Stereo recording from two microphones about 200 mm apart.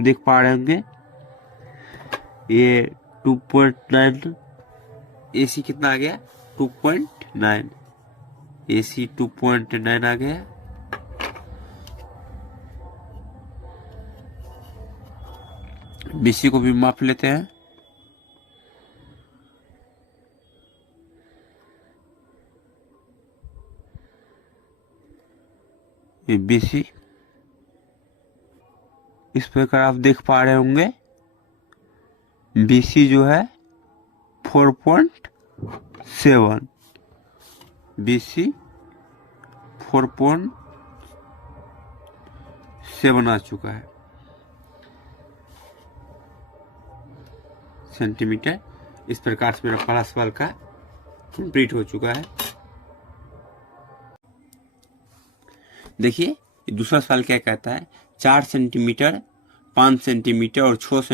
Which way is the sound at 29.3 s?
65° left (ahead or behind).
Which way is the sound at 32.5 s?
70° left (ahead or behind).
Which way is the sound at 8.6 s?
55° left (ahead or behind).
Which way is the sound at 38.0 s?
65° left (ahead or behind).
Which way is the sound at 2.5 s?
60° left (ahead or behind).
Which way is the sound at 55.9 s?
45° right (ahead or behind).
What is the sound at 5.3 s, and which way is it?
Speech, 55° left (ahead or behind).